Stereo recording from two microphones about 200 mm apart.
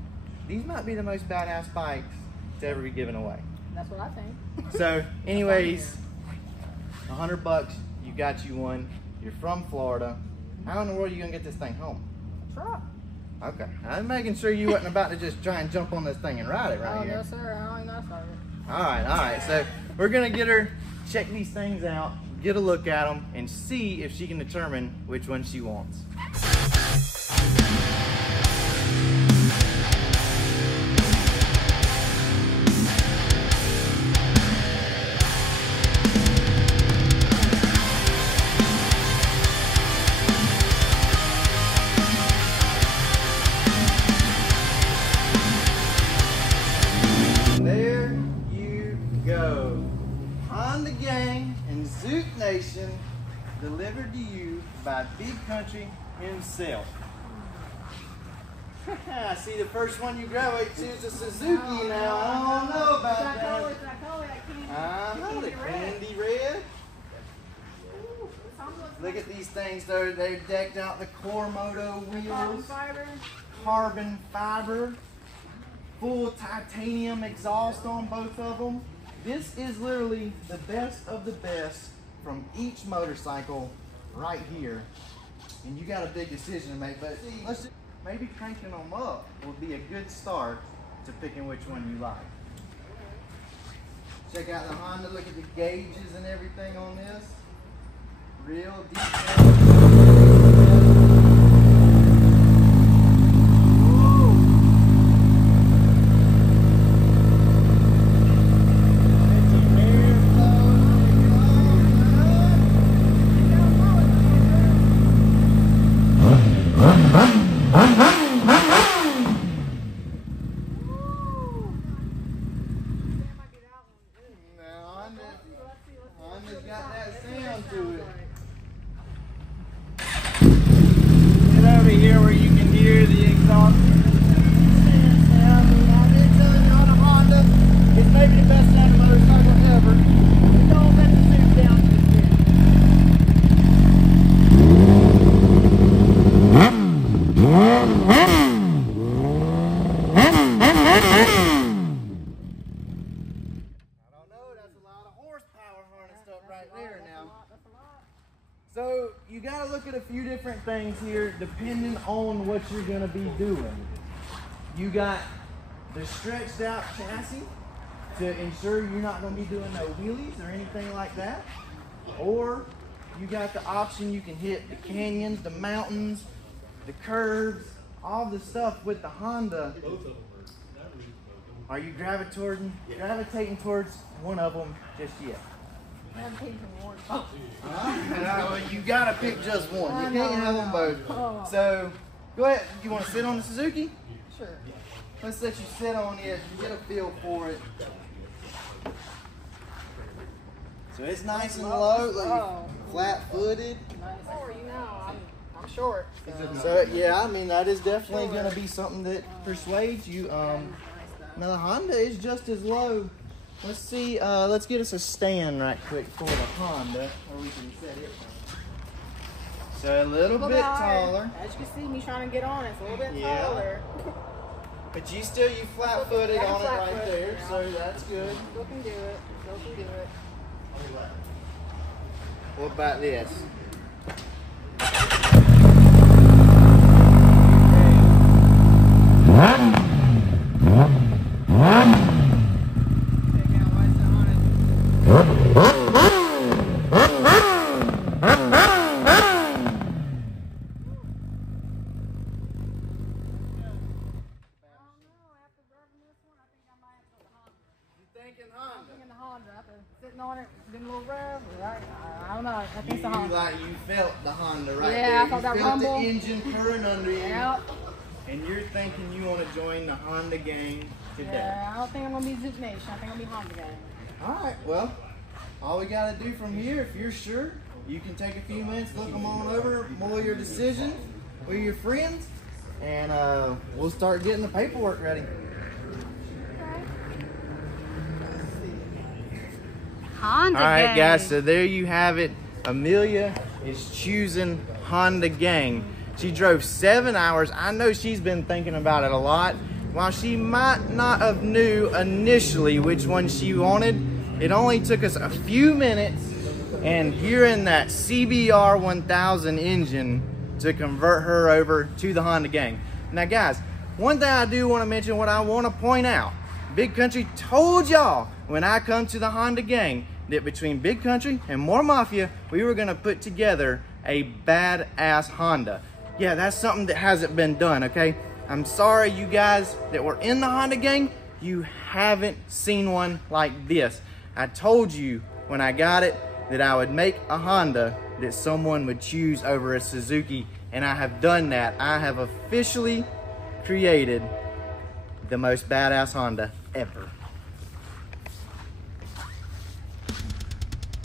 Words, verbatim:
these might be the most badass bikes to ever be given away. That's what I think. So anyways, a hundred bucks, you got you one. You're from Florida. How in the world are you gonna get this thing home? Truck. Okay, I'm making sure you wasn't about to just try and jump on this thing and ride it right oh, here. Oh, no, sir, I don't know started. All right, all right, so we're gonna get her, check these things out, get a look at them, and see if she can determine which one she wants. Honda Gang and Zoot Nation delivered to you by Big Country himself. See, the first one you graduate to is a Suzuki oh, now. I don't know about that. I call it, I call it candy, uh-huh, the candy red. red. Ooh, look at these things though. They're decked out the Cormoto wheels. Carbon fiber. Carbon fiber. Full titanium exhaust on both of them. This is literally the best of the best from each motorcycle right here. And you got a big decision to make, but let's just, maybe cranking them up will be a good start to picking which one you like. Check out the Honda, look at the gauges and everything on this. Real detail. Honda's got that sound to it. Get over here where you can hear the exhaust. I'm telling you on a Honda, it's maybe the best sounding motorcycle ever. Don't let the suit down to the So you got to look at a few different things here depending on what you're going to be doing. You got the stretched out chassis to ensure you're not going to be doing no wheelies or anything like that. Or you got the option you can hit the canyons, the mountains, the curves, all the stuff with the Honda. Are you gravitating, yeah. gravitating towards one of them just yet? I'm picking one. Oh. Uh, you gotta pick just one. You can't have them both. Oh. So, go ahead. You want to sit on the Suzuki? Sure. Let's let you sit on it and get a feel for it. So it's nice and low, like oh. flat-footed. Oh, you know, I'm, I'm short. So. so yeah, I mean that is definitely sure. going to be something that persuades you. Um, now the Honda is just as low. Let's see. Uh, let's get us a stand right quick for the Honda, where we can set it. So a little bit taller. As you can see, me trying to get on it, it's a little bit yeah. taller. But you still you flat-footed yeah, on flat it right there, yeah. so that's good. Still can do it. Still can do it. What about this? Sitting on it, getting a little rev, right? I don't know. I think you, it's the Honda. You, like, you felt the Honda right yeah, there. Yeah, I felt you that felt rumble. The engine purring under you. Yep. And you're thinking you want to join the Honda gang today. Yeah, I don't think I'm going to be Zook Nation. I think I'm going to be Honda gang. All right, well, all we got to do from here, if you're sure, you can take a few minutes, look them on over, mull your decision with your friends, and uh, we'll start getting the paperwork ready. Honda All right, gang. guys, so there you have it. Amelia is choosing Honda gang. She drove seven hours. I know she's been thinking about it a lot. While she might not have knew initially which one she wanted, it only took us a few minutes and hearing that C B R one thousand engine to convert her over to the Honda gang. Now, guys, one thing I do want to mention, what I want to point out, Big Country told y'all when I come to the Honda gang that between Big Country and More Mafia, we were gonna put together a badass Honda. Yeah, that's something that hasn't been done, okay? I'm sorry you guys that were in the Honda gang, you haven't seen one like this. I told you when I got it that I would make a Honda that someone would choose over a Suzuki, and I have done that. I have officially created the most badass Honda ever.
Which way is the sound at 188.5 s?
Centre (ahead or behind).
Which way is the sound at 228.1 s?
20° left (ahead or behind).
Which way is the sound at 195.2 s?
Centre (ahead or behind).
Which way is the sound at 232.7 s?
Centre (ahead or behind).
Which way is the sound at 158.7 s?
5° right (ahead or behind).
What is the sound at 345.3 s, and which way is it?
Speech, 5° left (ahead or behind).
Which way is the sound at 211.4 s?
40° left (ahead or behind).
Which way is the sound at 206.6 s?
20° left (ahead or behind).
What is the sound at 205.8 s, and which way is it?
A man's voice, centre (ahead or behind).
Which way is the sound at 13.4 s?
5° right (ahead or behind).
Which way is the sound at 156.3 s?
Centre (ahead or behind).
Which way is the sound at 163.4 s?
Centre (ahead or behind).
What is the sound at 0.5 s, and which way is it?
A man's voice, 5° right (ahead or behind).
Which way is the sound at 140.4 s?
Centre (ahead or behind).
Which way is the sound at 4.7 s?
5° right (ahead or behind).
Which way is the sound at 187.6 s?
Centre (ahead or behind).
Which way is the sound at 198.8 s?
Centre (ahead or behind).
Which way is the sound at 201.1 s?
Centre (ahead or behind).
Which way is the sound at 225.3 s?
35° left (ahead or behind).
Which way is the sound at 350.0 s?
Centre (ahead or behind).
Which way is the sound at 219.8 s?
45° left (ahead or behind).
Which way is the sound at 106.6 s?
Centre (ahead or behind).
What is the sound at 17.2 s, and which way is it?
Speech, 15° left (ahead or behind).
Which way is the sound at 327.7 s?
5° left (ahead or behind).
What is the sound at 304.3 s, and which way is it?
A man's voice, centre (ahead or behind).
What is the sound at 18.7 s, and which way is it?
A man's voice, 5° right (ahead or behind).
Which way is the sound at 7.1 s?
Centre (ahead or behind).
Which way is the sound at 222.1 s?
5° left (ahead or behind).